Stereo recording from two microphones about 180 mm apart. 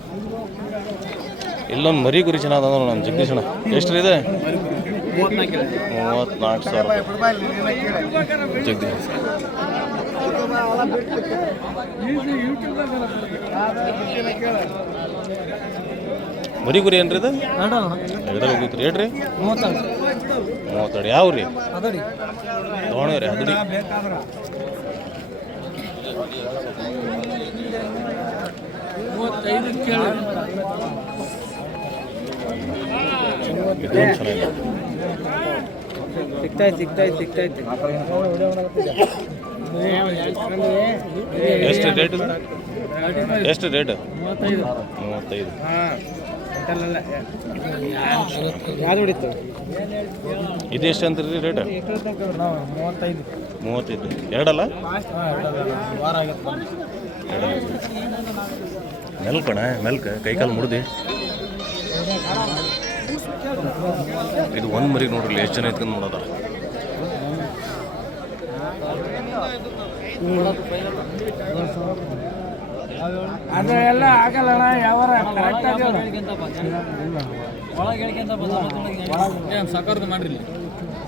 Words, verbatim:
ಇಲ್ಲೊಂದು ಮರಿ ಕುರಿ ಚೆನ್ನಾದ ನಮ್ಮ ಜಗದೀಶಣ್ಣ. ಎಷ್ಟು ಇದೆ? ಮೂವತ್ನಾಲ್ಕು ಸಾವಿರ ಜಗದೀಶ್. ಮರಿ ಕುರಿ ಏನ್ರಿ ಇದು? ಎದ್ರಲ್ಲಿ ಹೋಗಿತ್ರಿ ಹೇಳ್ರಿ? ಮೂವತ್ತೆರಡು. ಯಾವ ರೀ? ತಗೊಂಡ್ರಿ ಅದಡಿ. ಸಿಗ್ತಾಯ್ತು ಸಿಗ್ತಾಯ್ತು ಸಿಗ್ತಾಯ್ತು. ಎಷ್ಟು ರೇಟ್? ಎಷ್ಟು ರೇಟ್? ಮೂವತ್ತೈದು. ಮೂವತ್ತೈದು. ಇದು ಎಷ್ಟು ಅಂತೀರಿ ರೇಟ್? ಮೂವತ್ತೈದು. ಮೂವತ್ತೈದು. ಎರಡಲ್ಲ? ಮೆಲ್ಕಣ ಮೆಲ್ಕ ಕೈಕಾಲು ಮುಡ್ದು. ಇದು ಒಂದು ಮರಿಗೆ ನೋಡ್ರಿ ಎಷ್ಟು ಜನ ಎತ್ಕೊಂಡು ನೋಡೋದ. ಅದೆಲ್ಲ ಆಗಲ್ಲ ಯಾವಾರ ಸಾಕಾರ ಮಾಡ್ರಿ.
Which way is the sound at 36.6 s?
70° left (ahead or behind).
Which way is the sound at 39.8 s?
85° left.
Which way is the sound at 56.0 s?
40° left (ahead or behind).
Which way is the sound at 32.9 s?
65° left (ahead or behind).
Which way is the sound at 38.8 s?
45° left (ahead or behind).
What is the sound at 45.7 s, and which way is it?
Speech, 65° left (ahead or behind).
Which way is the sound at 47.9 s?
65° left (ahead or behind).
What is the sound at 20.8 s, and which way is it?
Speech, centre (ahead or behind).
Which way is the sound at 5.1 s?
50° left (ahead or behind).